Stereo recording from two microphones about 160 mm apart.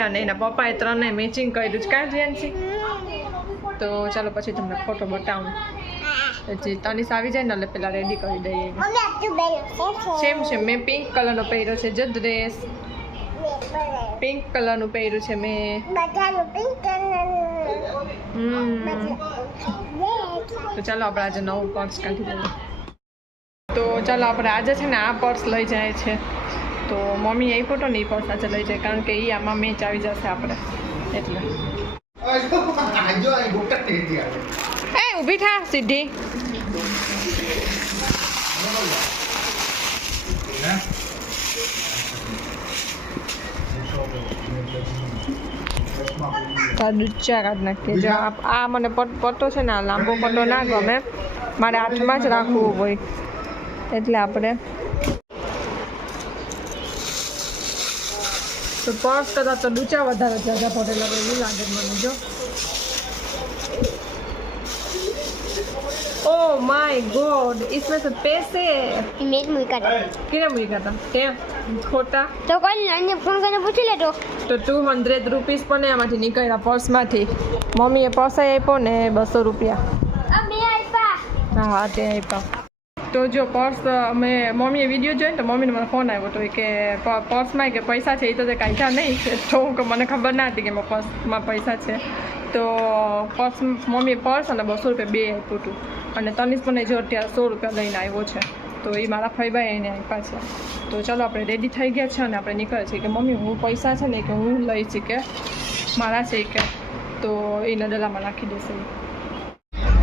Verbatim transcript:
અને એના પપ્પાએ ત્રણે મેચિંગ કર્યું છે કાં જીયાનસી તો ચાલો પછી તમને ફોટો બતાવું જે તનિષ આવી જાય ને એટલે પેલા રેડી કરી દઈએ સેમ છે મેં પિંક કલરનો પહેર્યો છે જો ડ્રેસ પિંક કલરનું પહેર્યું છે મેં તો ચાલો આપણે આજે નવું પર્સ કાઢી દઈએ તો ચાલો આપણે આજે છે ને આ પર્સ લઈ જાય છે તો મમ્મી એ ફોટો ને એ પર્સ આજે લઈ જાય કારણ કે એ આમાં મેચ આવી જશે આપણે એટલે એ ઊભી થા સીધી દૂચા કાઢ નાખીએ જો આ મને પટ્ટો છે ને લાંબો પટ્ટો ના ગમે મારે હાથમાં જ રાખવું હોય એટલે આપણે તો પર્સ કરતાં તો ડૂચા વધારે જાજા પડેલા એવું લાગે મને જો ओ माय गॉड इसमें से पैसे इमेज मुई काटा किने मुई काटा क्या खोटा तो कोई अन्य फोन करने पूछ ले तो तो टू हंड्रेड रुपीस पण આમાંથી નીકળ્યા પર્સ માંથી મમ્મીએ પર્સ આપ્યો ને બસો રૂપિયા આ મે આપ્યા હા તે આપ્યા તો જો પર્સ અમે મમ્મીએ વિડીયો જોઈને તો મમ્મીને મને ફોન આવ્યો તો કે પર્સમાં કે પૈસા છે એ તો તે કાઢ્યા નહીં તો હું મને ખબર ના હતી કે મારા પર્સમાં પૈસા છે તો પર્સ મમ્મીએ પર્સ અને બસો રૂપિયા બે આપ્યું હતું અને તનિષ પણ જો અત્યારે સો રૂપિયા લઈને આવ્યો છે તો એ મારા ફઈભાઈ એને આપ્યા છે તો ચાલો આપણે રેડી થઈ ગયા છે અને આપણે નીકળે છીએ કે મમ્મી હું પૈસા છે ને કે હું લઈ છીએ કે મારા છે કે તો એ નદલામાં નાખી દેશે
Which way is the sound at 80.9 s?
10° left (ahead or behind).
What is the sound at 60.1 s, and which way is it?
Speech, 25° right (ahead or behind).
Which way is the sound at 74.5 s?
15° right (ahead or behind).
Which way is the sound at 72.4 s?
10° left (ahead or behind).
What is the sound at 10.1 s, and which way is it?
A woman's voice, centre (ahead or behind).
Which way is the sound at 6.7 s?
Centre (ahead or behind).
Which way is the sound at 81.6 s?
10° right (ahead or behind).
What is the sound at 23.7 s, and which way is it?
A woman's voice, centre (ahead or behind).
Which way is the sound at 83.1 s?
10° left (ahead or behind).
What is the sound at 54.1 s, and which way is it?
Speech, 10° left (ahead or behind).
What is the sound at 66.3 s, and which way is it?
Rub, 10° right (ahead or behind).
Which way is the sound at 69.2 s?
10° left (ahead or behind).